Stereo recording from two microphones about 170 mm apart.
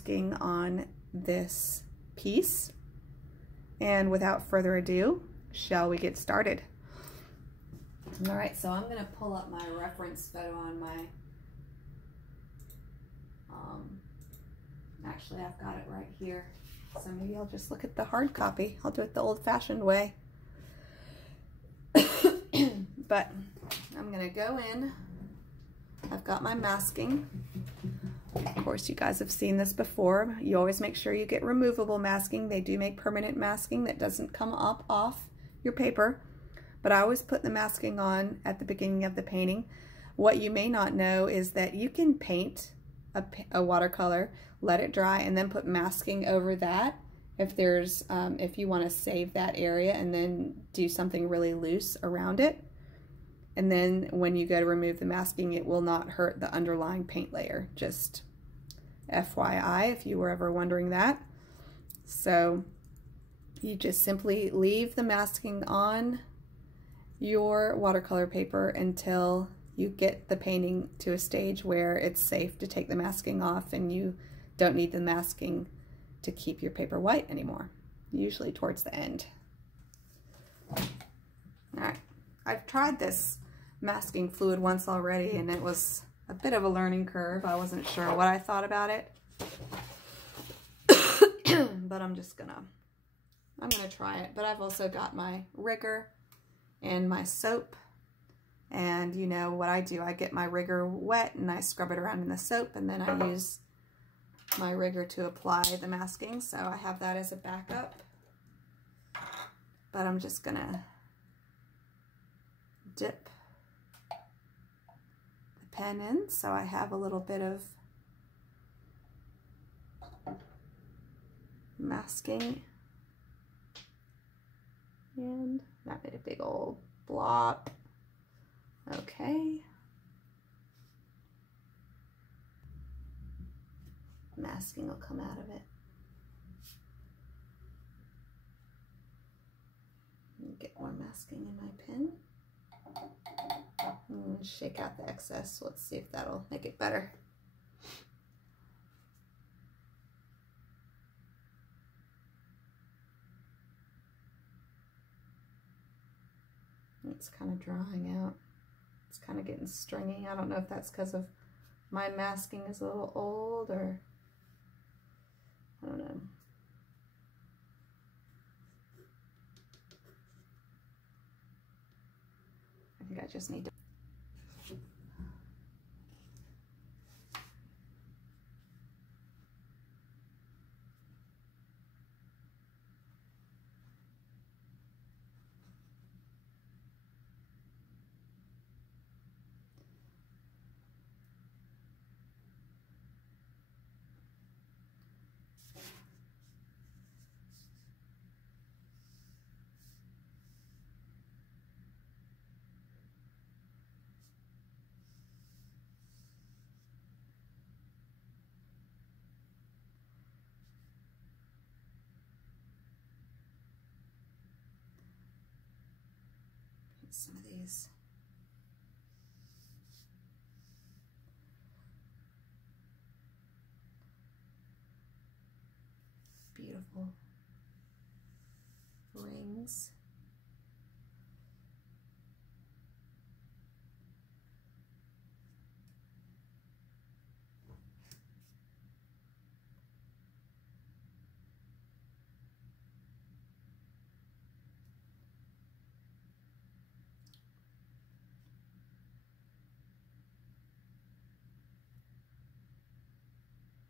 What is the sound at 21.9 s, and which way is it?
Cough, 25° left (ahead or behind).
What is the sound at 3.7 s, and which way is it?
Speech, 20° right (ahead or behind).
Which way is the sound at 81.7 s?
15° right (ahead or behind).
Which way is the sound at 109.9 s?
25° right (ahead or behind).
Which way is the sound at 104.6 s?
30° right (ahead or behind).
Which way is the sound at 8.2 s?
15° right (ahead or behind).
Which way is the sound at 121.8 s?
15° right (ahead or behind).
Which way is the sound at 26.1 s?
25° right (ahead or behind).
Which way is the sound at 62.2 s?
20° right (ahead or behind).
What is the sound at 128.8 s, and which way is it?
Speech, 10° right (ahead or behind).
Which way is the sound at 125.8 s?
10° right (ahead or behind).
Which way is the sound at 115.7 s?
20° right (ahead or behind).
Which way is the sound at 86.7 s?
10° left (ahead or behind).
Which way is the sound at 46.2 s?
30° right (ahead or behind).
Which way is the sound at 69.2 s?
25° right (ahead or behind).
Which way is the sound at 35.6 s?
15° right (ahead or behind).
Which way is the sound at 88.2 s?
5° right (ahead or behind).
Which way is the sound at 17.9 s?
15° right (ahead or behind).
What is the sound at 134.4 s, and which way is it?
Speech, 10° right (ahead or behind).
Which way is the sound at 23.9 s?
20° right (ahead or behind).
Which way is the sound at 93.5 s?
30° right (ahead or behind).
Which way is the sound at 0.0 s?
15° right (ahead or behind).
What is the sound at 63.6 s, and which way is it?
A woman's voice, 25° right (ahead or behind).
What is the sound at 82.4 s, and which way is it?
Speech, 20° right (ahead or behind).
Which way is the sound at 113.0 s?
20° right (ahead or behind).